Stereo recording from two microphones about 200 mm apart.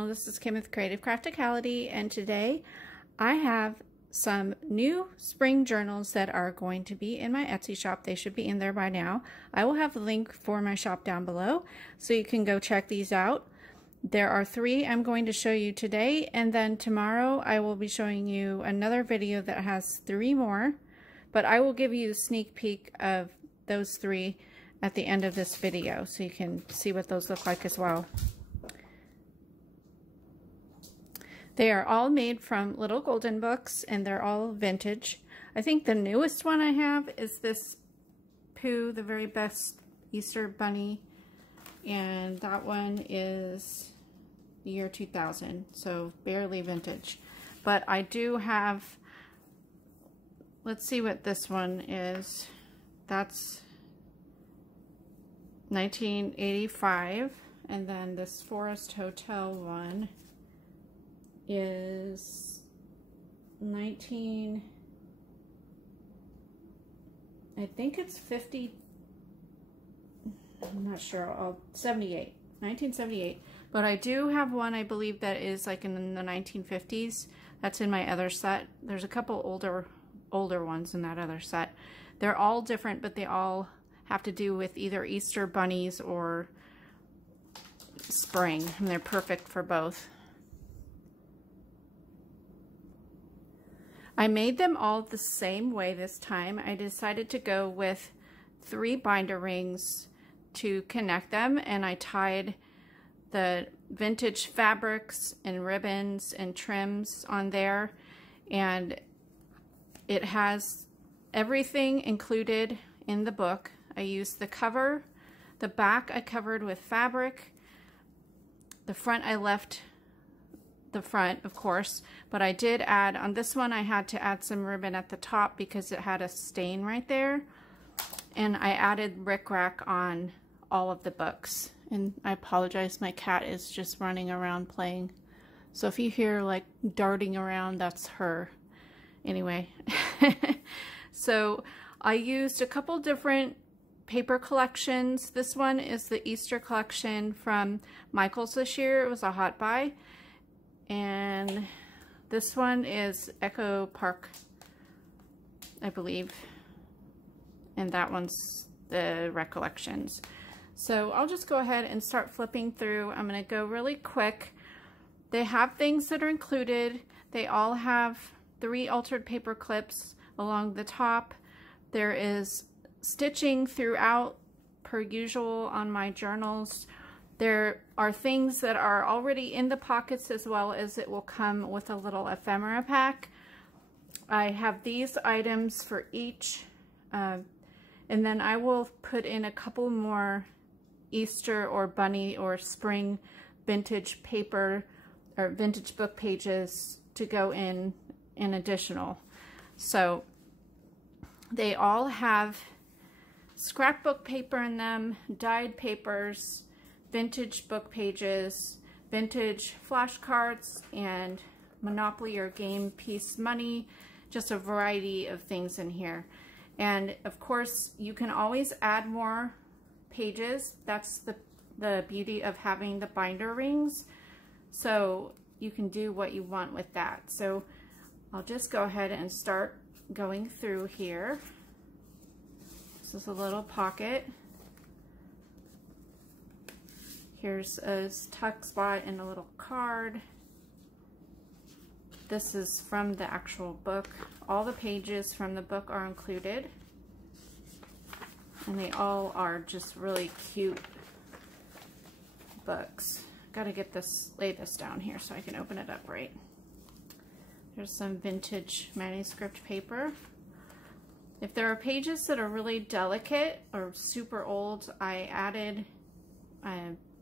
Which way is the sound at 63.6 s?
30° right (ahead or behind).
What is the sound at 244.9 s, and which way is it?
A woman's voice, 10° right (ahead or behind).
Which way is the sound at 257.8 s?
5° right (ahead or behind).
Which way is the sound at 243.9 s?
5° left (ahead or behind).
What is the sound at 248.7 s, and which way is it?
A woman's voice, 10° right (ahead or behind).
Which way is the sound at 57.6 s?
25° right (ahead or behind).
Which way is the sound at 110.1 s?
Centre (ahead or behind).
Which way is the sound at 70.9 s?
25° right (ahead or behind).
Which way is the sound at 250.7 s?
Centre (ahead or behind).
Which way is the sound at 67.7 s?
30° right (ahead or behind).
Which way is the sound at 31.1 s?
Centre (ahead or behind).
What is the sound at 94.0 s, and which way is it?
A woman's voice, centre (ahead or behind).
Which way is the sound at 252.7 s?
15° right (ahead or behind).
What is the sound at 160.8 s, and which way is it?
A woman's voice, 30° right (ahead or behind).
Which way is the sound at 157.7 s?
5° left (ahead or behind).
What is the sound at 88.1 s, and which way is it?
A woman's voice, centre (ahead or behind).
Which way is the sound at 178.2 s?
5° right (ahead or behind).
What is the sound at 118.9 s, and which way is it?
A woman's voice, centre (ahead or behind).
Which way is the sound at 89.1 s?
Centre (ahead or behind).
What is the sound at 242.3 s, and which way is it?
A woman's voice, 10° right (ahead or behind).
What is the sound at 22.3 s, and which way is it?
A woman's voice, 5° right (ahead or behind).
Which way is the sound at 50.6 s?
5° left (ahead or behind).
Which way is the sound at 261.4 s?
5° right (ahead or behind).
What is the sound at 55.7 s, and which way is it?
Speech, 5° left (ahead or behind).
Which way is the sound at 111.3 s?
Centre (ahead or behind).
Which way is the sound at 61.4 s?
25° right (ahead or behind).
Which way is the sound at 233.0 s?
10° right (ahead or behind).